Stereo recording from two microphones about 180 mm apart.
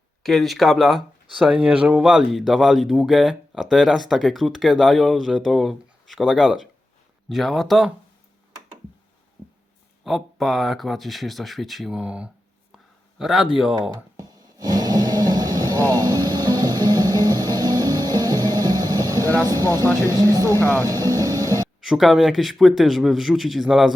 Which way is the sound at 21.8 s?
Centre (ahead or behind).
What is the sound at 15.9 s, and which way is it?
Music, 20° right (ahead or behind).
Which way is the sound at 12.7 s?
Centre (ahead or behind).